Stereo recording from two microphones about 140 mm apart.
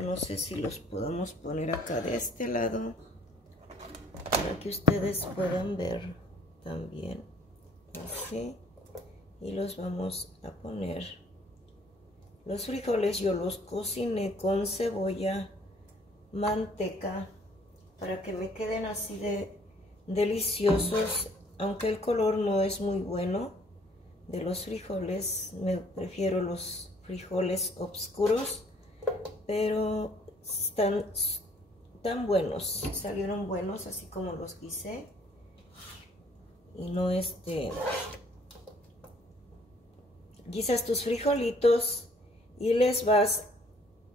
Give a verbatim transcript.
No sé si los podamos poner acá de este lado para que ustedes puedan ver también. Así. Y los vamos a poner. Los frijoles yo los cociné con cebolla, manteca, para que me queden así de deliciosos. Aunque el color no es muy bueno de los frijoles, me prefiero los frijoles oscuros, pero están tan buenos, salieron buenos así como los guisé. Y no este, guisas tus frijolitos y les vas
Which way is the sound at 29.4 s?
50° left (ahead or behind).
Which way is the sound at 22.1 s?
50° left (ahead or behind).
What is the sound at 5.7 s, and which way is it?
Speech, 30° left (ahead or behind).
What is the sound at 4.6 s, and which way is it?
Speech, 45° left (ahead or behind).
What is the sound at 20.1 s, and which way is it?
Speech, 45° left (ahead or behind).